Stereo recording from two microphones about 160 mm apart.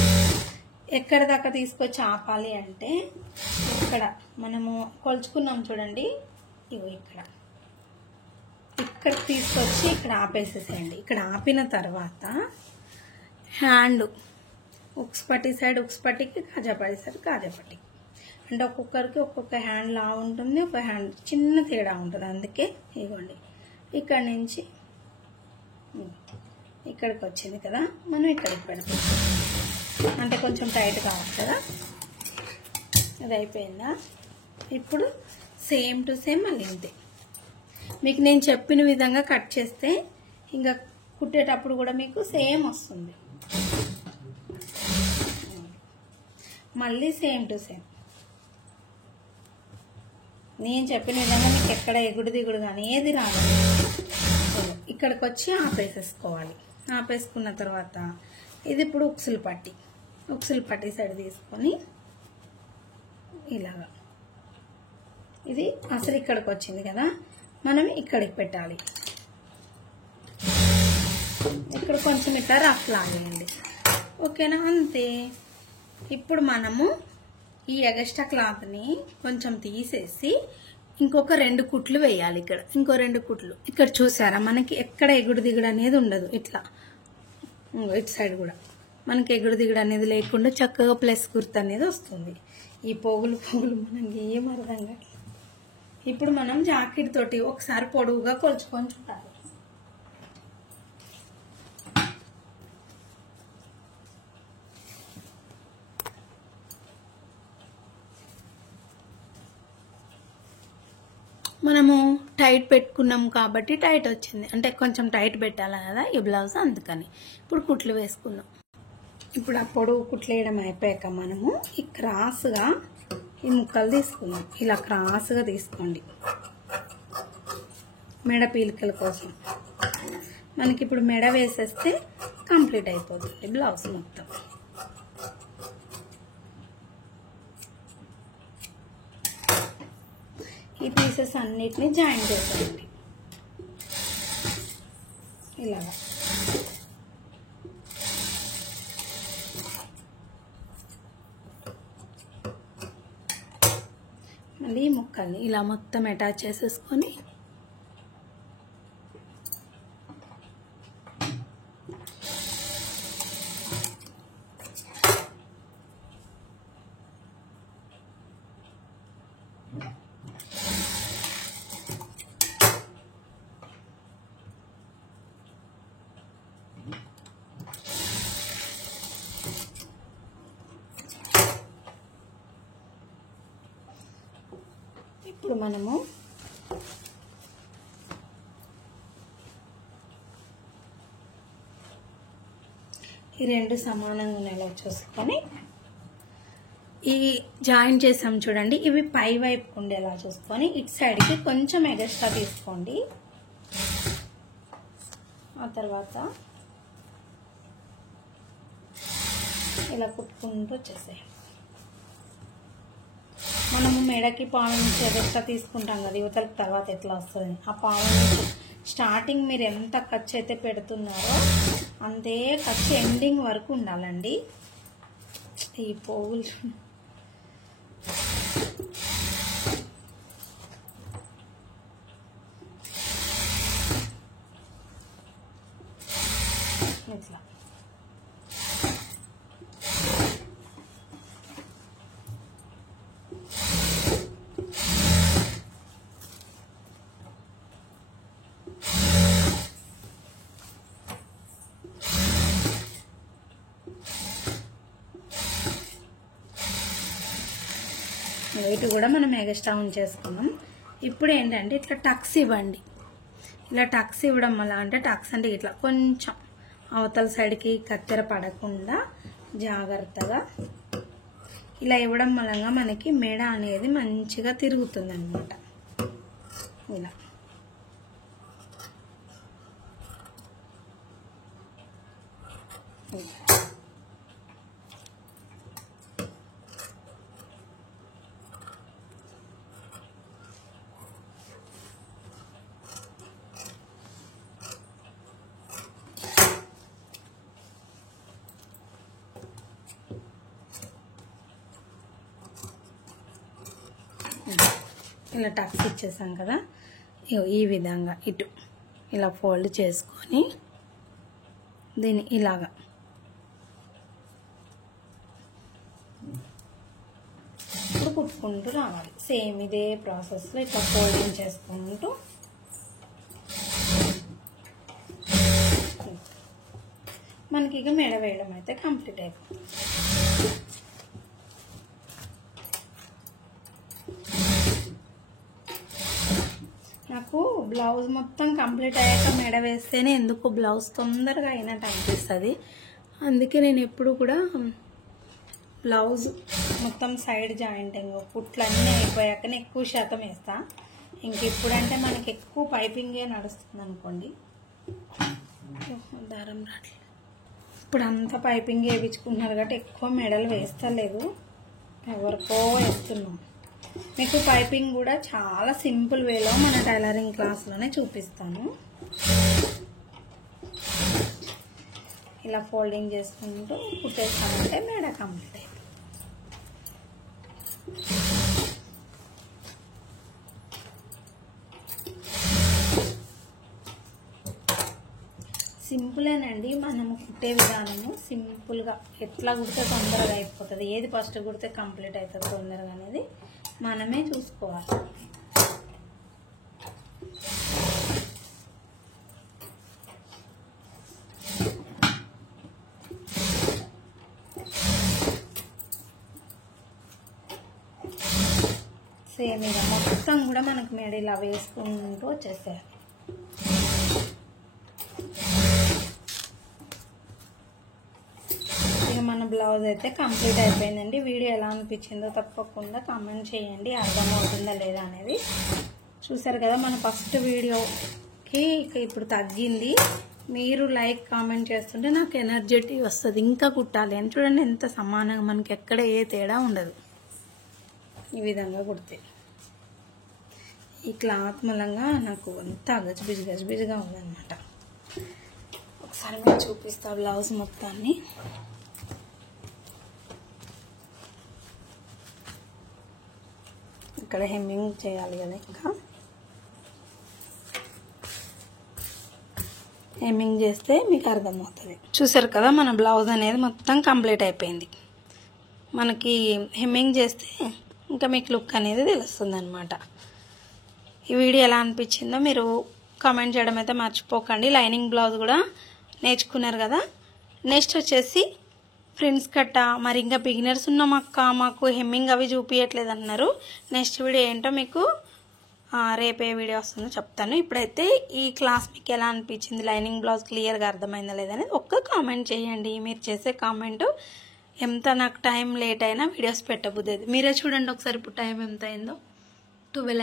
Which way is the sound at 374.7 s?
55° left (ahead or behind).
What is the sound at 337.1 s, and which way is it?
A woman's voice, 50° left (ahead or behind).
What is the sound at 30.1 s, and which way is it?
A woman's voice, 50° left (ahead or behind).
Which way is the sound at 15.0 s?
70° left (ahead or behind).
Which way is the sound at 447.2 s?
45° left (ahead or behind).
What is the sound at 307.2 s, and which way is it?
A woman's voice, 70° left (ahead or behind).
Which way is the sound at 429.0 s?
55° left (ahead or behind).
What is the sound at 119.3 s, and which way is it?
A woman's voice, 90° left.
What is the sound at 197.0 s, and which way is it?
A woman's voice, 65° left (ahead or behind).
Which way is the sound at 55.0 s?
60° left (ahead or behind).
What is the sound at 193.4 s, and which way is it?
A woman's voice, 65° left (ahead or behind).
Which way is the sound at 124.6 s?
70° left (ahead or behind).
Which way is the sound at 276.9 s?
55° left (ahead or behind).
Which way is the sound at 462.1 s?
Centre (ahead or behind).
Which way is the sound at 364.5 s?
55° left (ahead or behind).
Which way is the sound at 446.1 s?
20° left (ahead or behind).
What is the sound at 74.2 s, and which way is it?
A woman's voice, 75° left (ahead or behind).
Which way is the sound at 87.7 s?
75° left (ahead or behind).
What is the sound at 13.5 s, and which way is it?
A woman's voice, 90° left.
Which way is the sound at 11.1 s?
70° left (ahead or behind).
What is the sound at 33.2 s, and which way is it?
A woman's voice, 65° left (ahead or behind).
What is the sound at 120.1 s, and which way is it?
A woman's voice, 55° left (ahead or behind).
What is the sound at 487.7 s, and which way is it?
A woman's voice, 15° right (ahead or behind).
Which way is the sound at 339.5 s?
65° left (ahead or behind).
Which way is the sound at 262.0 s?
80° left.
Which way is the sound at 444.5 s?
65° left (ahead or behind).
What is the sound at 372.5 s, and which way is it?
A woman's voice, 50° left (ahead or behind).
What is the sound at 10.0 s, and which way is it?
Speech, 50° left (ahead or behind).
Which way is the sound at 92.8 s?
60° left (ahead or behind).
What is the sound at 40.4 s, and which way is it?
A woman's voice, 60° left (ahead or behind).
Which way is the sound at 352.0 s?
50° left (ahead or behind).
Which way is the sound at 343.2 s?
90° left.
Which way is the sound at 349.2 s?
50° left (ahead or behind).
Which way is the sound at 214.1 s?
45° left (ahead or behind).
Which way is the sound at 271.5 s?
60° left (ahead or behind).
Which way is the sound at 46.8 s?
55° left (ahead or behind).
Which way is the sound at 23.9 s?
55° left (ahead or behind).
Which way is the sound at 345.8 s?
80° left.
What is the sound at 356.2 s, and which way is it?
A woman's voice, 60° left (ahead or behind).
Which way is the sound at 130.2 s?
65° left (ahead or behind).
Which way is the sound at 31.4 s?
60° left (ahead or behind).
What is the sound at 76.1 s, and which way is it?
A woman's voice, 80° left.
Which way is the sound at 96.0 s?
90° left.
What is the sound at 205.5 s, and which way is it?
A woman's voice, 45° left (ahead or behind).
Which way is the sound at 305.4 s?
70° left (ahead or behind).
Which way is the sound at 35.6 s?
65° left (ahead or behind).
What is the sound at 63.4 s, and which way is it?
A woman's voice, 60° left (ahead or behind).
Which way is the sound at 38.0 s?
65° left (ahead or behind).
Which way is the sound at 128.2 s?
65° left (ahead or behind).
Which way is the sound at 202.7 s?
35° left (ahead or behind).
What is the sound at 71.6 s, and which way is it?
Speech, 50° left (ahead or behind).